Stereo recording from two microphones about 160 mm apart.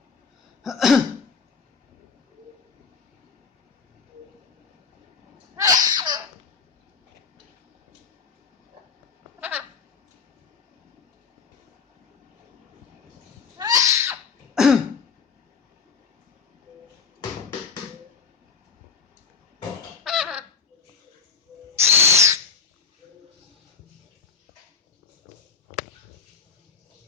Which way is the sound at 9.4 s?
10° right (ahead or behind).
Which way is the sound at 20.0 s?
5° right (ahead or behind).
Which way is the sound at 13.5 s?
20° right (ahead or behind).